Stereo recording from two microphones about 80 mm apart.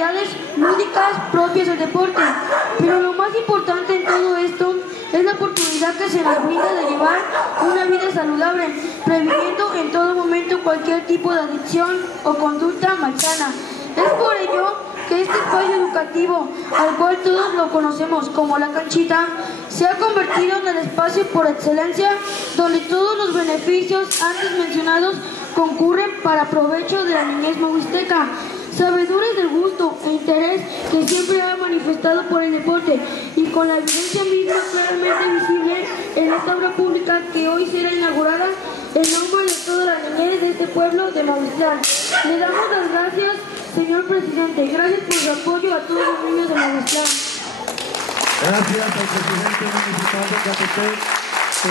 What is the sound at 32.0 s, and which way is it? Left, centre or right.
A woman's voice, left.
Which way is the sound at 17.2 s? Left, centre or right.
Centre.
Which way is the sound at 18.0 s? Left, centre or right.
Centre.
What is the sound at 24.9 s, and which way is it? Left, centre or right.
A woman's voice, centre.